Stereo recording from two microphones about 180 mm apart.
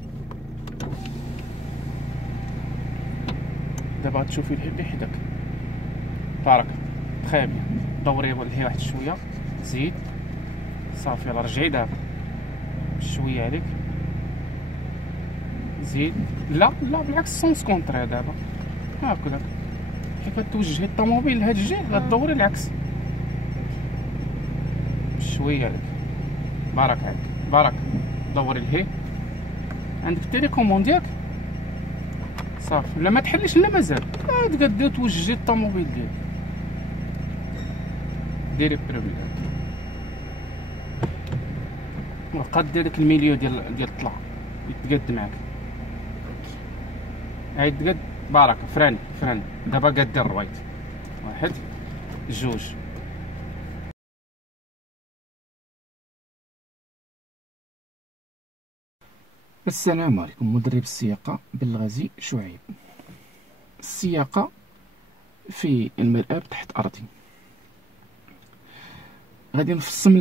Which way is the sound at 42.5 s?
45° left (ahead or behind).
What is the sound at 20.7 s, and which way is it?
Speech, 45° left (ahead or behind).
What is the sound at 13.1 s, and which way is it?
Speech, 45° left (ahead or behind).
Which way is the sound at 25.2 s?
45° left (ahead or behind).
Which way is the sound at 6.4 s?
45° left (ahead or behind).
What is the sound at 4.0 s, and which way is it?
Vehicle, 50° left (ahead or behind).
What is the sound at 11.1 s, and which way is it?
Speech, 45° left (ahead or behind).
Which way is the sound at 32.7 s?
45° left (ahead or behind).